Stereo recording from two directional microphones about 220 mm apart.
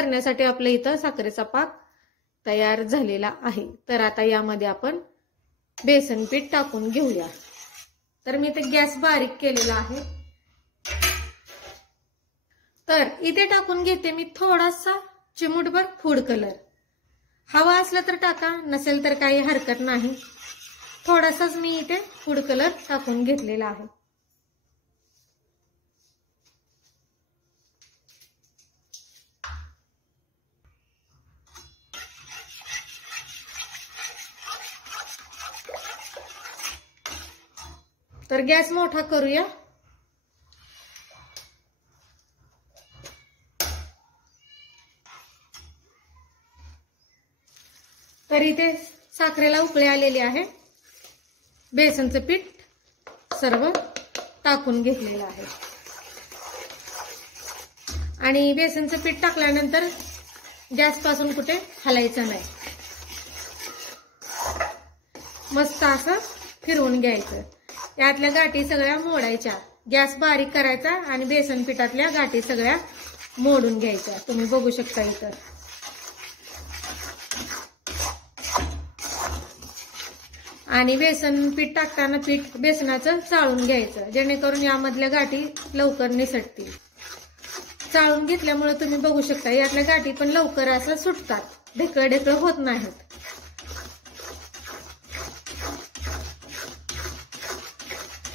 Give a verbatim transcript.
करण्यासाठी आपलं इथं साखरेचा पाक तयार झालेला आहे. तर आता यामध्ये आपण बेसन पीठ टाकून घेऊया. तर मी इथे गॅस बारीक केलेला आहे. तर इथे टाकून घेते मी थोडासा चिमूटभर फूड कलर. हवा असला तर टाका, नसेल तर काही हरकत नाही. थोडासाच मी इथे फूड कलर टाकून घेतलेला आहे. तर गॅस मोठा करूया. तर इथे साखरेला उकळी आलेली आहे. बेसनचं पीठ सर्व टाकून घेतलेलं आहे. आणि बेसनचं पीठ टाकल्यानंतर गॅस पासून कुठे हलायचं नाही. मस्त असं फिरवून घ्यायचं. यातल्या गाठी सगळ्या मोडायच्या. गॅस बारीक करायचा आणि बेसन पिठातल्या गाठी सगळ्या मोडून घ्यायच्या. तुम्ही बघू शकता इथं. आणि बेसन पीठ टाकताना पीठ बेसनाचं चाळून घ्यायचं, जेणेकरून यामधल्या गाठी लवकर निसटतील. चाळून घेतल्यामुळे तुम्ही बघू शकता यातल्या गाठी पण लवकर असं सुटतात, ढेकळ ढेकळ होत नाहीत.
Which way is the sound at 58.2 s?
40° left (ahead or behind).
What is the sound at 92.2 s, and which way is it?
Speech, 50° left (ahead or behind).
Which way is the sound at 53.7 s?
Centre (ahead or behind).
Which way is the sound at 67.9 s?
50° left (ahead or behind).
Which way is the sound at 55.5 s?
Centre (ahead or behind).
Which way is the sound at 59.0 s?
50° left (ahead or behind).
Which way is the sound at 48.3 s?
50° left (ahead or behind).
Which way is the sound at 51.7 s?
50° left (ahead or behind).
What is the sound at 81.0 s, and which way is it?
Speech, 50° left (ahead or behind).